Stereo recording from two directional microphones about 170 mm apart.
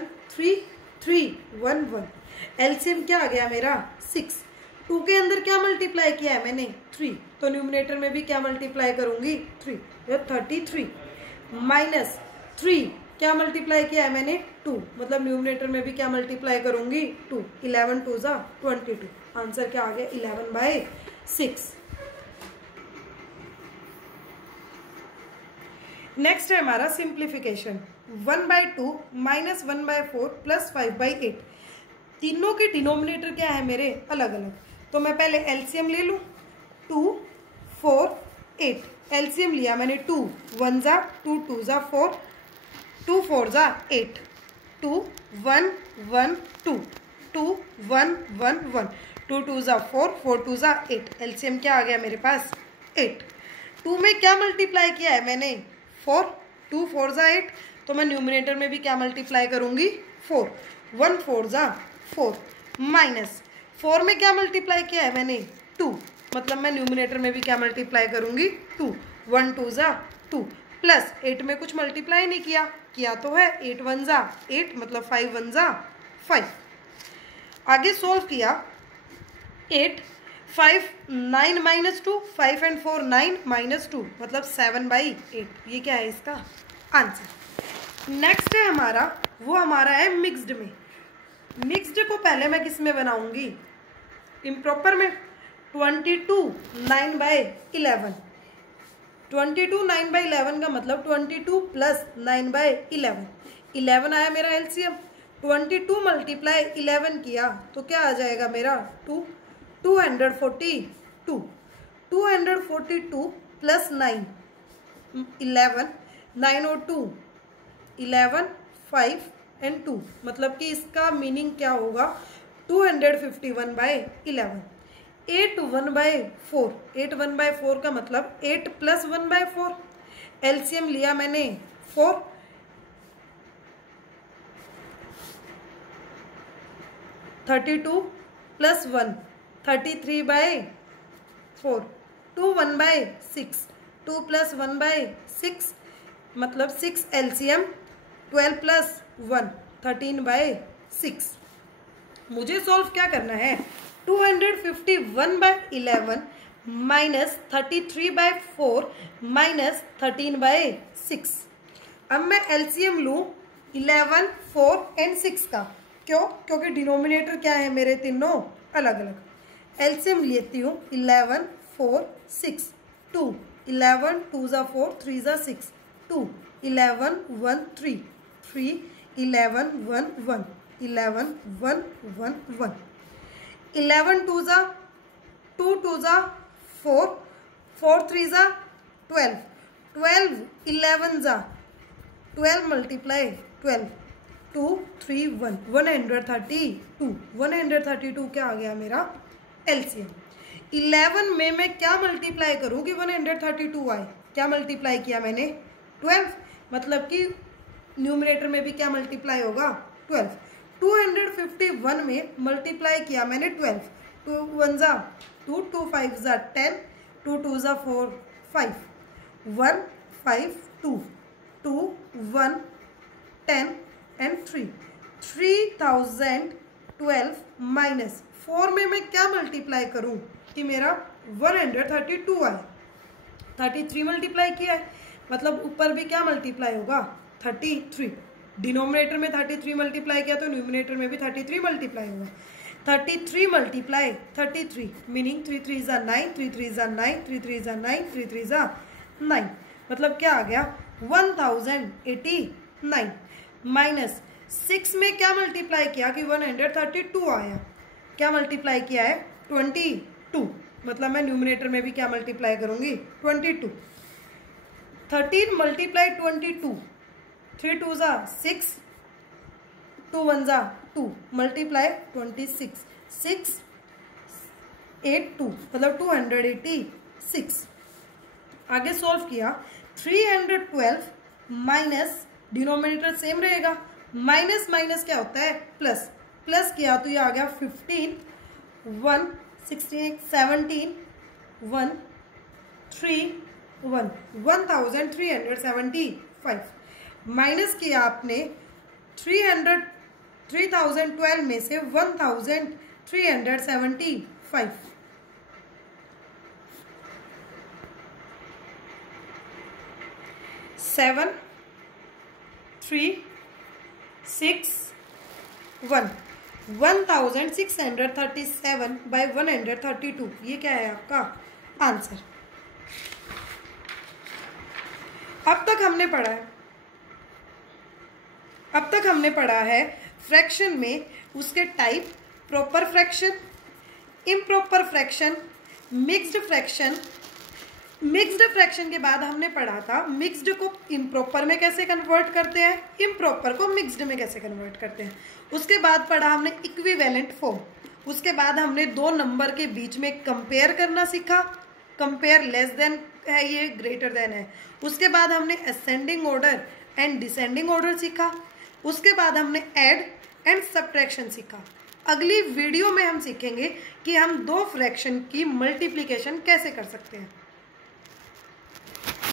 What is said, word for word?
Three three one one. LCM क्या आ गया मेरा सिक्स। टू के अंदर क्या मल्टीप्लाई किया है मैंने थ्री, तो न्यूमरेटर में भी क्या मल्टीप्लाई करूंगी थ्री, तो थर्टी थ्री माइनस थ्री क्या मल्टीप्लाई किया है मैंने टू, मतलब न्यूमरेटर में भी क्या मल्टीप्लाई करूंगी टू, इलेवन टू जा ट्वेंटी टू। आंसर क्या आ गया इलेवन बाय सिक्स। नेक्स्ट है हमारा simplification. One by two minus one by four plus five by eight. तीनों के डिनोमिनेटर क्या है मेरे अलग अलग, तो मैं पहले एलसीएम ले लूँ। टू फोर एट, एलसीएम लिया मैंने टू वन जा टू टू जा फोर, टू फोर जा eight, to one one two, to one one one, to to जा फोर, फोर टू जा एट। एलसीएम क्या आ गया मेरे पास एट। टू में क्या मल्टीप्लाई किया है मैंने फोर, टू फोर जा एट, तो मैं न्यूमिनेटर में भी क्या मल्टीप्लाई करूंगी फोर, वन फोर जा फोर माइनस फोर में क्या मल्टीप्लाई किया है मैंने टू, मतलब मैं न्यूमिनेटर में भी क्या मल्टीप्लाई करूंगी टू, वन टू जा टू प्लस एट में कुछ मल्टीप्लाई नहीं किया, किया तो है एट वन जा एट, मतलब फाइव वन जा फाइव। आगे सोल्व किया eight five nine minus two, five and four nine minus two, मतलब सेवन बाई एट। ये क्या है इसका आंसर। नेक्स्ट है हमारा, वो हमारा है मिक्स्ड में। मिक्स्ड को पहले मैं किस में बनाऊंगी इम्प्रॉपर में। Twenty two nine by eleven, twenty two nine by eleven का मतलब twenty two plus nine by eleven. Eleven आया मेरा LCM, twenty two multiply eleven किया तो क्या आ जाएगा मेरा to, two hundred forty two, two hundred forty two plus nine, eleven, nine और to eleven, five and to, मतलब कि इसका मीनिंग क्या होगा two hundred fifty one by eleven. Eight one by four, eight one by four का मतलब eight plus one by four. LCM लिया मैंने four, thirty two plus one thirty three by four, to one by six, two plus one by six, मतलब six LCM, twelve plus one thirteen by six. मुझे solve क्या करना है, two hundred fifty one by eleven minus thirty three by four minus thirteen by six. अब मैं LCM लूँ eleven four and six का, क्यों, क्योंकि डिनोमिनेटर क्या है मेरे तीनों अलग अलग। एलसीएम लेती हूँ eleven four six, to eleven to जा फोर, थ्री जा six, to eleven one three, three eleven one one, eleven one one one, eleven to जा टू टू जा फोर, फोर थ्री जा ट्वेल्व, ट्वेल्व इलेवन जा twelve multiply twelve, two, three, one, one hundred thirty-two, one hundred thirty-two क्या आ गया मेरा LCM. Eleven में मैं क्या मल्टीप्लाई करूँ कि वन हंड्रेड थर्टी टू आए, क्या मल्टीप्लाई किया मैंने ट्वेल्व, मतलब कि न्यूमरेटर में भी क्या मल्टीप्लाई होगा twelve. Two hundred fifty one में मल्टीप्लाई किया मैंने ट्वेल्व, टू वन ज़ा टू, टू फाइव ज़ा टेन, टू टू ज़ा four, five, one five to, to one ten and three, three thousand twelve minus four में मैं क्या मल्टीप्लाई करूं कि मेरा वन हंड्रेड थर्टी टू आए। थर्टी थ्री मल्टीप्लाई किया है, मतलब ऊपर भी क्या मल्टीप्लाई होगा थर्टी थ्री। डिनोमिनेटर में थर्टी थ्री मल्टीप्लाई किया तो न्यूमिनेटर में भी थर्टी थ्री मल्टीप्लाई होगा। Thirty three multiply thirty three meaning three three ज़ा नाइन, थ्री थ्री ज़ा नाइन, थ्री थ्री ज़ा नाइन, थ्री थ्री ज़ा नाइन, मतलब क्या आ गया one thousand eighty nine. Minus six में क्या मल्टीप्लाई किया कि वन हंड्रेड थर्टी टू आया, क्या मल्टीप्लाई किया है ट्वेंटी टू, मतलब मैं न्यूमिनेटर में भी क्या मल्टीप्लाई करूंगी twenty two. Thirteen multiply twenty two, three to ज़ा सिक्स, टू वन ज़ा to, multiply twenty six, six eight to, मतलब टू हंड्रेड एटी सिक्स। आगे सॉल्व किया, three hundred twelve minus denominator same रहेगा, माइनस माइनस क्या होता है plus, plus किया तो ये आ गया fifteen, one sixteen, seventeen, one three one, one thousand three hundred seventy five. Minus किया आपने three hundred three thousand twelve में से one thousand three hundred seventy five. Seven three six one, one thousand six hundred thirty seven by one hundred thirty two, ये क्या है आपका answer. अब तक हमने पढ़ा है अब तक हमने पढ़ा है फ्रैक्शन में उसके type, proper fraction, improper fraction, mixed fraction. Mixed fraction के बाद हमने पढ़ा था मिक्स्ड को इम्प्रॉपर में कैसे कन्वर्ट करते हैं, इम्प्रॉपर को मिक्स्ड में कैसे कन्वर्ट करते हैं। उसके बाद पढ़ा हमने इक्विवेलेंट फॉर्म। उसके बाद हमने दो नंबर के बीच में कंपेयर करना सीखा, कंपेयर लेस देन है ये ग्रेटर देन है। उसके बाद हमने ascending order and descending order सीखा। उसके बाद हमने ऐड एंड सब्ट्रैक्शन सीखा। अगली वीडियो में हम सीखेंगे कि हम दो फ्रैक्शन की मल्टीप्लिकेशन कैसे कर सकते हैं।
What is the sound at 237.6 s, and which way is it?
A woman's voice, 50° right (ahead or behind).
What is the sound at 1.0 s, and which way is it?
A woman's voice, 35° left (ahead or behind).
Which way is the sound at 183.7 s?
65° left (ahead or behind).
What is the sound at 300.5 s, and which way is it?
A woman's voice, 60° left (ahead or behind).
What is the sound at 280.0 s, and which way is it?
A woman's voice, 50° left (ahead or behind).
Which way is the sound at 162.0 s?
65° left (ahead or behind).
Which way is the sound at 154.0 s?
50° left (ahead or behind).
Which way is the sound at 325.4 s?
50° left (ahead or behind).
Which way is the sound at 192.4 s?
65° left (ahead or behind).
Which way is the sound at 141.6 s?
90° left.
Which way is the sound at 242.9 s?
45° left (ahead or behind).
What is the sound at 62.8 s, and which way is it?
A woman's voice, 40° left (ahead or behind).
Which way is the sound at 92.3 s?
45° left (ahead or behind).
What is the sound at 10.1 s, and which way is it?
A woman's voice, 35° left (ahead or behind).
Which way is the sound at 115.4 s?
70° left (ahead or behind).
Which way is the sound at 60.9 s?
45° left (ahead or behind).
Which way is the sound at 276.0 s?
50° left (ahead or behind).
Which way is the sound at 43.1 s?
50° left (ahead or behind).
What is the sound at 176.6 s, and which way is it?
A woman's voice, 70° left (ahead or behind).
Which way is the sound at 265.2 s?
45° left (ahead or behind).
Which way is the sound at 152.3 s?
70° left (ahead or behind).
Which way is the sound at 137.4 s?
75° left (ahead or behind).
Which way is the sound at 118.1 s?
70° left (ahead or behind).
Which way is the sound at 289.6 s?
50° left (ahead or behind).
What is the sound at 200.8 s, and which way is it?
A woman's voice, 65° left (ahead or behind).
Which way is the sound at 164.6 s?
55° left (ahead or behind).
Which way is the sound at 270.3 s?
55° left (ahead or behind).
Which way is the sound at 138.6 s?
75° left (ahead or behind).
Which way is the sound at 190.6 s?
65° left (ahead or behind).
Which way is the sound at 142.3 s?
70° left (ahead or behind).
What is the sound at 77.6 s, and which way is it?
A woman's voice, 40° left (ahead or behind).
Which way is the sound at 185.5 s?
70° left (ahead or behind).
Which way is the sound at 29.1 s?
45° left (ahead or behind).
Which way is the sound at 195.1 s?
70° left (ahead or behind).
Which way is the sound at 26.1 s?
45° left (ahead or behind).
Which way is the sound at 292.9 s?
50° left (ahead or behind).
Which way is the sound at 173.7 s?
65° left (ahead or behind).